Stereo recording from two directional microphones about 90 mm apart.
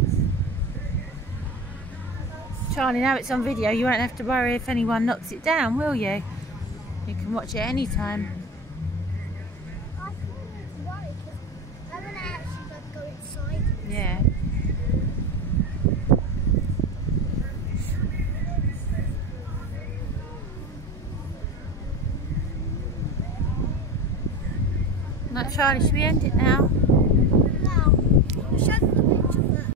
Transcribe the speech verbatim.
Charlie, now it's on video, you won't have to worry if anyone knocks it down, will you? You can watch it any time. I don't need to worry because I'm going to actually go inside. Yeah. Right, Charlie, should we end it now?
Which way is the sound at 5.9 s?
10° left (ahead or behind).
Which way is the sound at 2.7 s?
Centre (ahead or behind).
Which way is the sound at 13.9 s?
20° left (ahead or behind).